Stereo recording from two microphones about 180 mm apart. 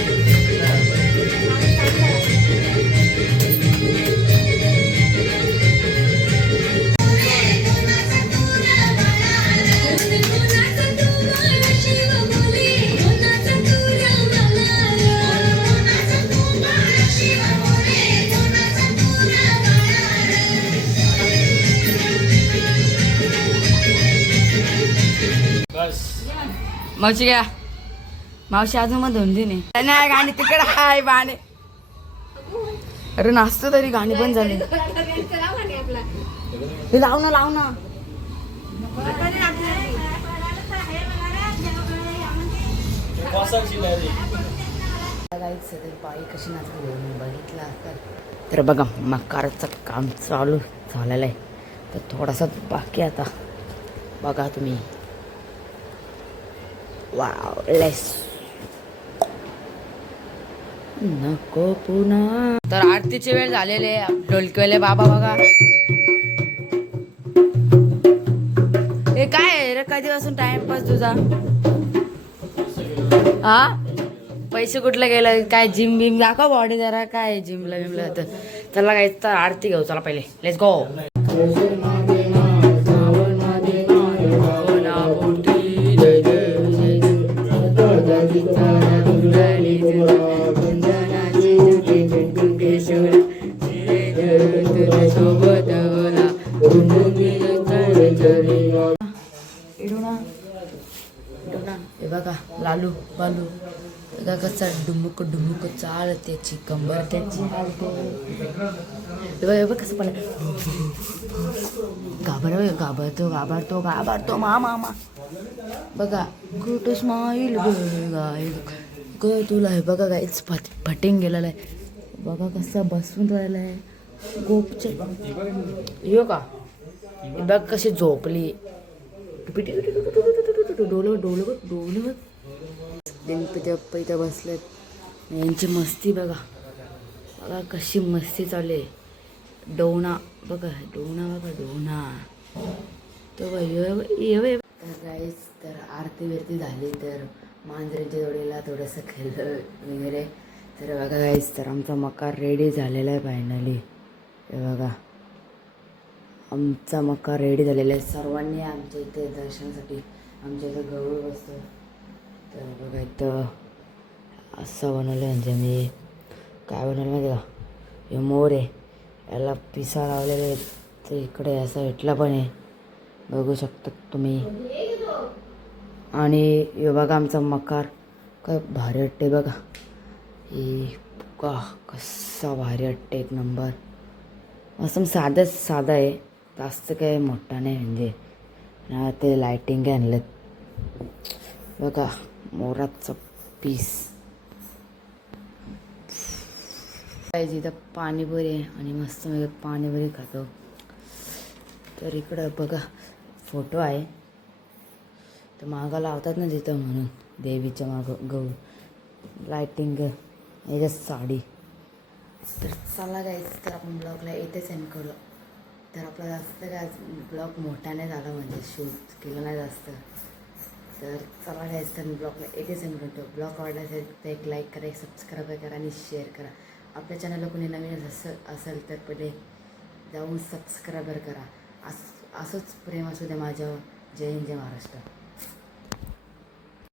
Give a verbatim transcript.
मावशी काय मावशी अजून मग धुंदी नाही नाही गाणी तिकडे हाय बाणे अरे नाचतो तरी गाणी पण झाली लाव ना लाव ना बाई कशी नाचली बघितलं तर बघा मकाराचं काम चालू झालेलं आहे तर थोडासा बाकी आता बघा तुम्ही वाव लेस नको पुन्हा तर आरतीची वेळ झालेली आहे ढोलकीवाले बाबा बघा हे काय आहे रे कधीपासून टाइमपास तुझा हा पैसे कुठले गेले काय जिम बिम दाखव बॉडी जरा काय जिमला बिमला तर चला काय तर आरती घेऊ चला पहिले लेट्स गो बघा लालू बालू बघा कसा डुमुक डुमुक चाल त्याची कंबर त्याची बघा बघ कसं पण घाबर घाबरतो घाबरतो घाबरतो मा मामा बघा गुड स्माईल ग तुला हे बघा काहीच फट फटिंग गेलेलं आहे बघा कसं बसून राहिलं आहे गोपचे यो का बघ कशी झोपली डोलं डोलं बघ डोलं बघ गणपती बाप्पा इथं बसलेत यांची मस्ती बघा बघा कशी मस्ती चालू आहे डोना बघा डोना बघा डोना तो बघ गाईस तर आरती बिरती झाली तर मांजरीच्या जोडीला थोडंसं खेळलं वगैरे तर बघा गाईस तर आमचा मकार रेडी झालेला आहे फायनली हे बघा आमचा मकार रेडी झालेला आहे सर्वांनी आमच्या इथे दर्शनासाठी आमच्या इथं गौरव बसतो तर बघा इथं असं बनवलं आहे म्हणजे मी काय बनवलं माहिती का हे मोर आहे याला पिसा लावलेले आहेत तर इकडे असं भेटला पण आहे बघू शकता तुम्ही आणि हे बघा आमचा मकार काय भारी वाटते बघा हे का कसा भारी वाटते एक नंबर असं साधंच साधा आहे जास्त काय मोठा नाही म्हणजे ते लायटिंग काय आणलं बघा मोराचं पीस इथं पाणीपुरी आहे आणि मस्त मी पाणीपुरी खातो तर इकडं बघा फोटो आहे तर मागं लावतात ना तिथं म्हणून देवीच्या मागं गौ लायटिंग याच्यात साडी तर चला जायचं तर आपण ब्लॉगला इथे सेंड करू तर आपला जास्त काय ब्लॉग मोठा नाही झाला म्हणजे शूट केलं नाही जास्त तर चला जायचं तर मी ब्लॉगला इथे सेंड करतो ब्लॉग आवडला असेल तर एक लाईक करा एक सबस्क्राईब करा आणि शेअर करा आपल्या चॅनलला कोणी नवीन असं असेल तर पहिले जाऊन सबस्क्राईबर करा असं असंच प्रेम असू द्या माझ्यावर जय हिंद जय महाराष्ट्र.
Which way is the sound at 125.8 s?
Centre (ahead or behind).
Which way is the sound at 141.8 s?
5° right (ahead or behind).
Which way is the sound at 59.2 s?
25° right (ahead or behind).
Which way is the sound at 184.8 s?
5° left (ahead or behind).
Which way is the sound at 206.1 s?
20° left (ahead or behind).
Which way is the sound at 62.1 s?
10° left (ahead or behind).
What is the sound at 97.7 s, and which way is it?
Music, centre (ahead or behind).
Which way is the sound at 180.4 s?
20° left (ahead or behind).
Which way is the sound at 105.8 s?
30° right (ahead or behind).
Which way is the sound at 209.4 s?
10° left (ahead or behind).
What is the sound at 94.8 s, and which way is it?
Music, 5° left (ahead or behind).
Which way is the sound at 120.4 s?
10° left (ahead or behind).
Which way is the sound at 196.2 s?
5° left (ahead or behind).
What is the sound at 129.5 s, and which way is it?
Speech, 10° left (ahead or behind).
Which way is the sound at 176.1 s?
10° left (ahead or behind).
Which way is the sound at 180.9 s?
5° left (ahead or behind).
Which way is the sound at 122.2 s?
15° right (ahead or behind).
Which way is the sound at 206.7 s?
35° left (ahead or behind).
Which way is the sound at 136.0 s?
10° right (ahead or behind).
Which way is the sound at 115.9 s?
Centre (ahead or behind).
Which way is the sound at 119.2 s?
20° right (ahead or behind).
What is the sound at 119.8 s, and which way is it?
Speech, 20° left (ahead or behind).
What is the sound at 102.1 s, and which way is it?
A woman's voice, 15° right (ahead or behind).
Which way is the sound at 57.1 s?
5° right (ahead or behind).